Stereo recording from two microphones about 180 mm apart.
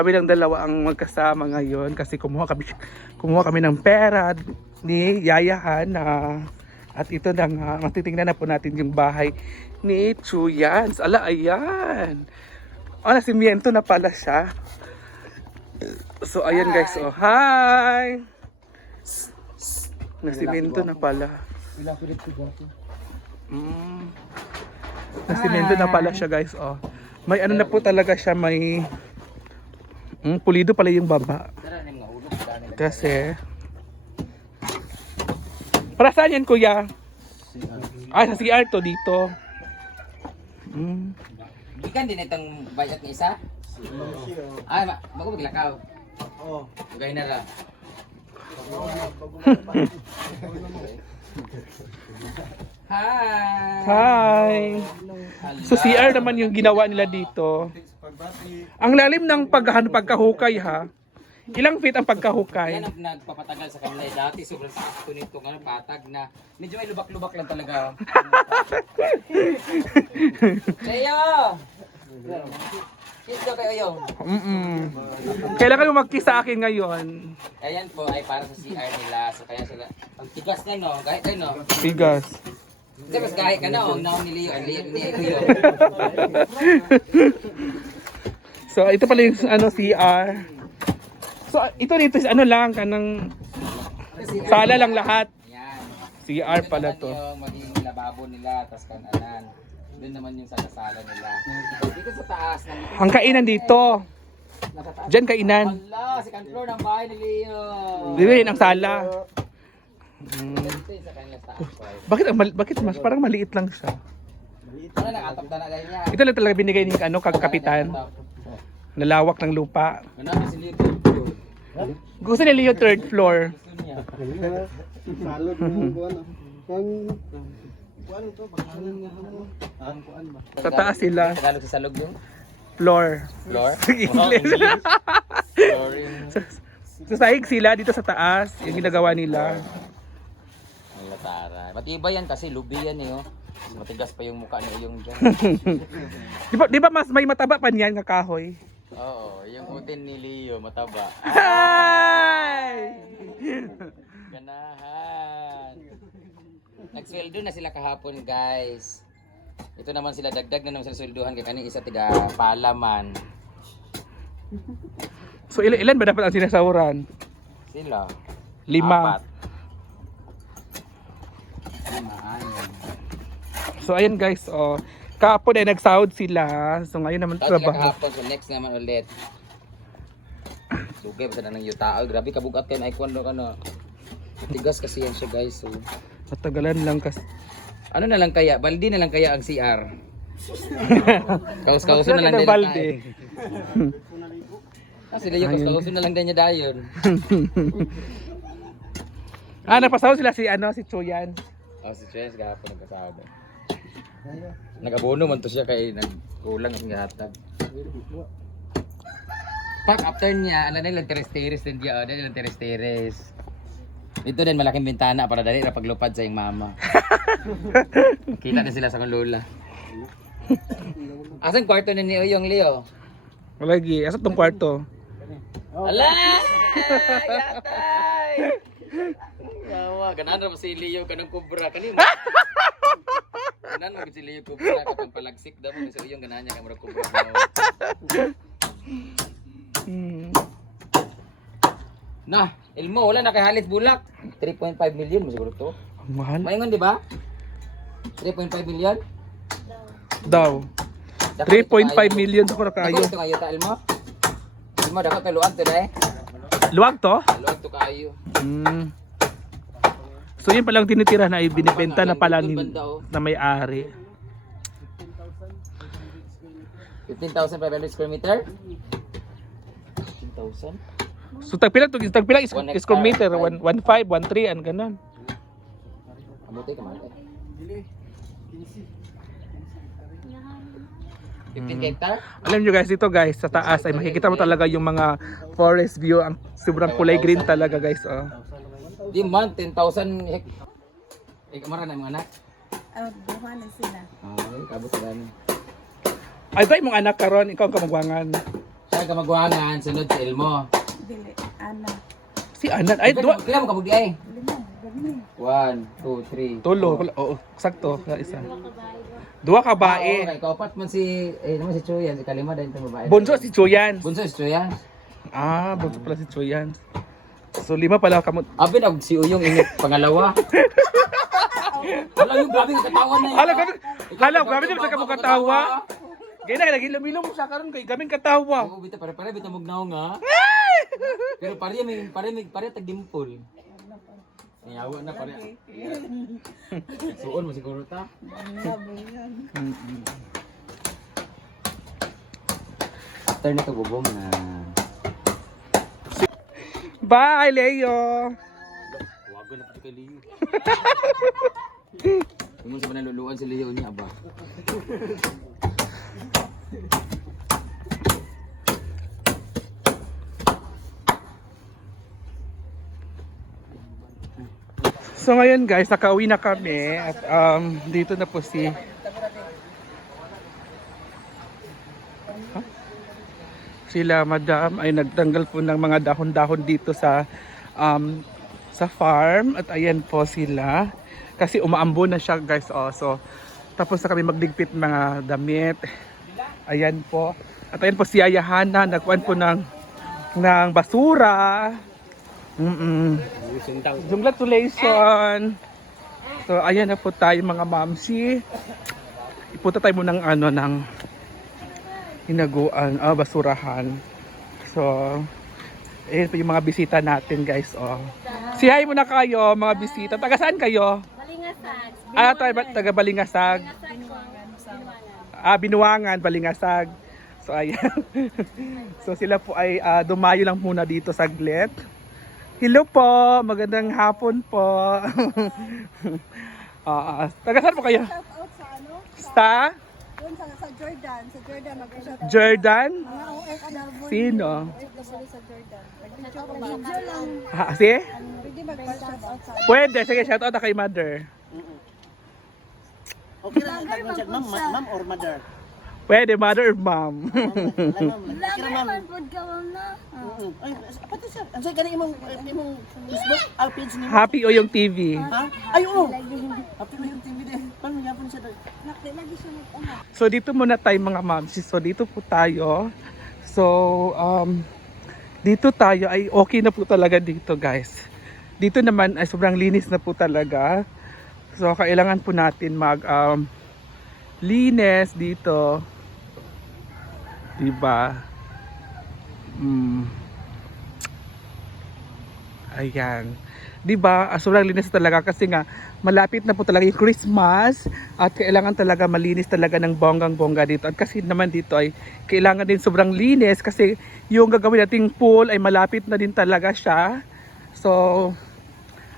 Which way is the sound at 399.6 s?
5° left (ahead or behind).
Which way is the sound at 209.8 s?
55° left (ahead or behind).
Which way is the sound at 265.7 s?
5° left (ahead or behind).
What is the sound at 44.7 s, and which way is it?
Speech, 35° left (ahead or behind).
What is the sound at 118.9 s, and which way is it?
Speech, 5° left (ahead or behind).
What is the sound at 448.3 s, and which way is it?
Speech, 55° left (ahead or behind).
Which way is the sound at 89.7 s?
15° left (ahead or behind).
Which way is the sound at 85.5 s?
10° left (ahead or behind).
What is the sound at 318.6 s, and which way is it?
Speech, 35° right (ahead or behind).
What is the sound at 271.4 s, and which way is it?
A man's voice, 5° left (ahead or behind).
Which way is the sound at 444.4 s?
20° left (ahead or behind).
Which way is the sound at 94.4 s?
10° left (ahead or behind).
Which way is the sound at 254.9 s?
15° right (ahead or behind).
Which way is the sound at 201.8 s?
55° left (ahead or behind).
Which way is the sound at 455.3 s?
30° left (ahead or behind).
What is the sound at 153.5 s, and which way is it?
Speech, 15° left (ahead or behind).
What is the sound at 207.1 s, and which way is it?
Dishes, 60° left (ahead or behind).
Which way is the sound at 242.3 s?
60° left (ahead or behind).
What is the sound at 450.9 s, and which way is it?
A woman's voice, 30° left (ahead or behind).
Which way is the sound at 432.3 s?
10° left (ahead or behind).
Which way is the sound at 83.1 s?
60° left (ahead or behind).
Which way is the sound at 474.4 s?
5° left (ahead or behind).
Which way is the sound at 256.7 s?
10° left (ahead or behind).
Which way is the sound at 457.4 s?
30° left (ahead or behind).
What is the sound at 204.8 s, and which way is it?
Speech, 60° left (ahead or behind).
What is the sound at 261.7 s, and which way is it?
Speech, 15° left (ahead or behind).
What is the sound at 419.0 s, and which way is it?
Speech, 15° left (ahead or behind).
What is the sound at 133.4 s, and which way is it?
Speech, 35° left (ahead or behind).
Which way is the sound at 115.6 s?
10° left (ahead or behind).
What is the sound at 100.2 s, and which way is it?
Speech, 35° left (ahead or behind).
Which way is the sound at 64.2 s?
55° left (ahead or behind).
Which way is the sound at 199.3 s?
Centre (ahead or behind).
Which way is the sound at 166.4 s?
5° left (ahead or behind).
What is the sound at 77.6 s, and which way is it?
Speech, 20° left (ahead or behind).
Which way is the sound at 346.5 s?
Centre (ahead or behind).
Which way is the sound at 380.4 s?
Centre (ahead or behind).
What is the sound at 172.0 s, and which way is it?
Speech, 55° left (ahead or behind).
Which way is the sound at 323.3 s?
Centre (ahead or behind).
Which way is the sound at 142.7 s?
30° left (ahead or behind).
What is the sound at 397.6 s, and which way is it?
Speech, 20° left (ahead or behind).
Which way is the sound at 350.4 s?
10° left (ahead or behind).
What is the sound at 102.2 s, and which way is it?
Speech, 10° left (ahead or behind).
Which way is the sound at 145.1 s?
15° left (ahead or behind).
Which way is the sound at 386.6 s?
15° left (ahead or behind).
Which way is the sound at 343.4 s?
20° right (ahead or behind).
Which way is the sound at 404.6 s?
10° left (ahead or behind).